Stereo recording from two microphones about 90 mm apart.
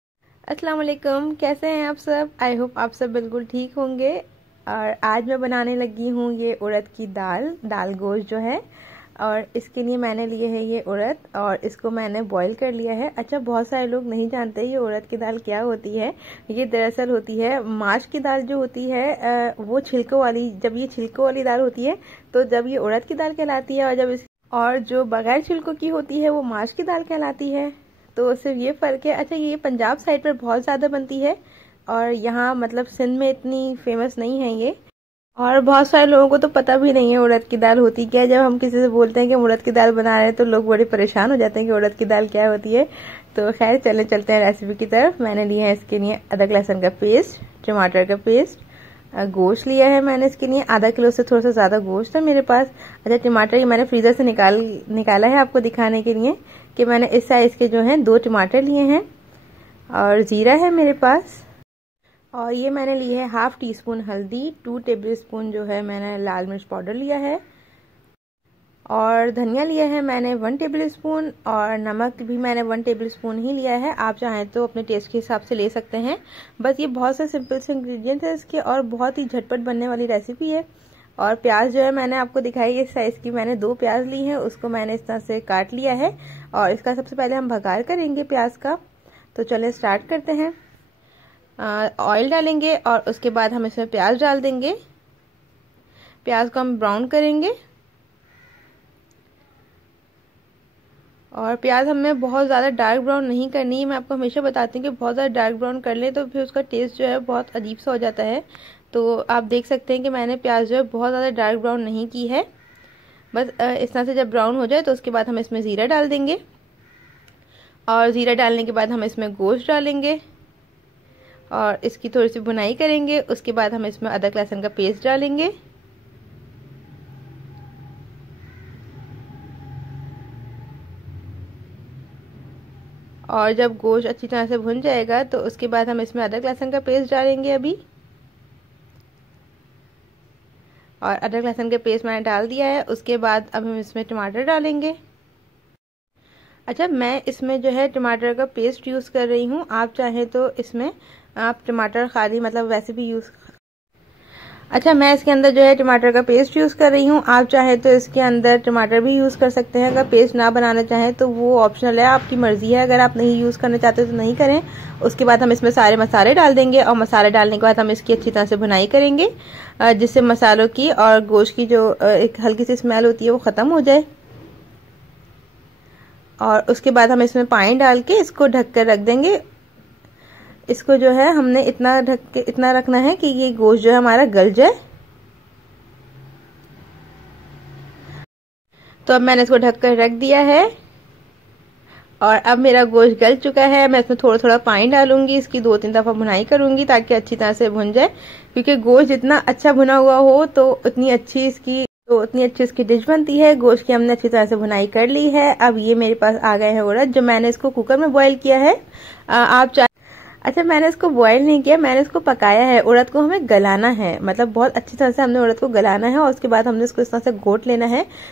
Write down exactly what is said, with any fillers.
अस्सलाम वालेकुम, कैसे हैं आप सब। आई होप आप सब बिल्कुल ठीक होंगे। और आज मैं बनाने लगी हूँ ये उड़द की दाल दाल गोश्त जो है, और इसके लिए मैंने लिए है ये उड़द और इसको मैंने बॉईल कर लिया है। अच्छा, बहुत सारे लोग नहीं जानते ये उड़द की दाल क्या होती है। ये दरअसल होती है माश की दाल जो होती है वो छिलकों वाली। जब ये छिलकों वाली दाल होती है तो जब ये उड़द की दाल कहलाती है, और जब इस और जो बगैर छिलकों की होती है वो माश की दाल कहलाती है। तो सिर्फ ये फ़र्क है। अच्छा, ये पंजाब साइड पर बहुत ज़्यादा बनती है और यहाँ मतलब सिंध में इतनी फेमस नहीं है ये। और बहुत सारे लोगों को तो पता भी नहीं है उड़द की दाल होती क्या है। जब हम किसी से बोलते हैं कि उड़द की दाल बना रहे हैं तो लोग बड़े परेशान हो जाते हैं कि उड़द की दाल क्या होती है। तो खैर चले चलते हैं रेसिपी की तरफ। मैंने लिया है इसके लिए अदरक लहसुन का पेस्ट, टमाटर का पेस्ट, गोश्त लिया है मैंने इसके लिए आधा किलो से थोड़ा सा ज़्यादा गोश्त है मेरे पास। अच्छा, टमाटर ये मैंने फ्रीज़र से निकाल निकाला है आपको दिखाने के लिए कि मैंने इस साइज़ के जो हैं दो टमाटर लिए हैं। और ज़ीरा है मेरे पास, और ये मैंने ली है हाफ टी स्पून हल्दी, टू टेबल स्पून जो है मैंने लाल मिर्च पाउडर लिया है, और धनिया लिया है मैंने वन टेबल स्पून, और नमक भी मैंने वन टेबल स्पून ही लिया है। आप चाहें तो अपने टेस्ट के हिसाब से ले सकते हैं। बस ये बहुत से सिंपल से इंग्रेडिएंट्स है इसके, और बहुत ही झटपट बनने वाली रेसिपी है। और प्याज जो है मैंने आपको दिखाई इस साइज़ की मैंने दो प्याज ली है, उसको मैंने इस तरह से काट लिया है। और इसका सबसे पहले हम भगार करेंगे प्याज का। तो चलें स्टार्ट करते हैं। ऑयल डालेंगे और उसके बाद हम इसमें प्याज डाल देंगे। प्याज को हम ब्राउन करेंगे, और प्याज हमें बहुत ज़्यादा डार्क ब्राउन नहीं करनी है। मैं आपको हमेशा बताती हूँ कि बहुत ज़्यादा डार्क ब्राउन कर लें तो फिर उसका टेस्ट जो है बहुत अजीब सा हो जाता है। तो आप देख सकते हैं कि मैंने प्याज जो है बहुत ज़्यादा डार्क ब्राउन नहीं की है। बस इस तरह से जब ब्राउन हो जाए तो उसके बाद हम इसमें ज़ीरा डाल देंगे, और ज़ीरा डालने के बाद हम इसमें गोश्त डालेंगे और इसकी थोड़ी सी भुनाई करेंगे। उसके बाद हम इसमें अदरक लहसुन का पेस्ट डालेंगे, और जब गोश्त अच्छी तरह से भुन जाएगा तो उसके बाद हम इसमें अदरक लहसुन का पेस्ट डालेंगे अभी। और अदरक लहसुन का पेस्ट मैंने डाल दिया है। उसके बाद अब हम इसमें टमाटर डालेंगे। अच्छा, मैं इसमें जो है टमाटर का पेस्ट यूज़ कर रही हूँ। आप चाहें तो इसमें आप टमाटर खाली मतलब वैसे भी यूज़ अच्छा मैं इसके अंदर जो है टमाटर का पेस्ट यूज़ कर रही हूँ। आप चाहें तो इसके अंदर टमाटर भी यूज़ कर सकते हैं। अगर पेस्ट ना बनाना चाहें तो वो ऑप्शनल है, आपकी मर्ज़ी है। अगर आप नहीं यूज़ करना चाहते तो नहीं करें। उसके बाद हम इसमें सारे मसाले डाल देंगे, और मसाले डालने के बाद हम इसकी अच्छी तरह से भुनाई करेंगे जिससे मसालों की और गोश्त की जो एक हल्की सी स्मेल होती है वो ख़त्म हो जाए। और उसके बाद हम इसमें पानी डाल के इसको ढक कर रख देंगे। इसको जो है हमने इतना ढक के इतना रखना है कि ये गोश्त जो है हमारा गल जाए। तो अब मैंने इसको ढक कर रख दिया है, और अब मेरा गोश्त गल चुका है। मैं इसमें थोड़ा थोड़ा पानी डालूंगी, इसकी दो तीन दफ़ा भुनाई करूंगी ताकि अच्छी तरह से भुन जाए। क्योंकि गोश्त जितना अच्छा भुना हुआ हो तो उतनी अच्छी इसकी तो उतनी अच्छी इसकी डिश बनती है। गोश्त की हमने अच्छी तरह से भुनाई कर ली है। अब ये मेरे पास आ गए हैं उड़द, जो मैंने इसको कुकर में बॉईल किया है। आ, आप चाहे अच्छा मैंने इसको बॉईल नहीं किया, मैंने इसको पकाया है। उड़द को हमें गलाना है, मतलब बहुत अच्छी तरह से हमने उड़द को गलाना है, और उसके बाद हमने इसको इस तरह से घोट लेना है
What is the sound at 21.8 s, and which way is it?
Speech, 20° right (ahead or behind).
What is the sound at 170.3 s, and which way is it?
A woman's voice, 25° right (ahead or behind).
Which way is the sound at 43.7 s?
25° right (ahead or behind).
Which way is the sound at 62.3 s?
25° right (ahead or behind).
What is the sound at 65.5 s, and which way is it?
Speech, 25° right (ahead or behind).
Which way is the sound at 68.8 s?
20° right (ahead or behind).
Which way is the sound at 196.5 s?
25° right (ahead or behind).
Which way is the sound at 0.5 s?
20° right (ahead or behind).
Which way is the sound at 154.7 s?
15° right (ahead or behind).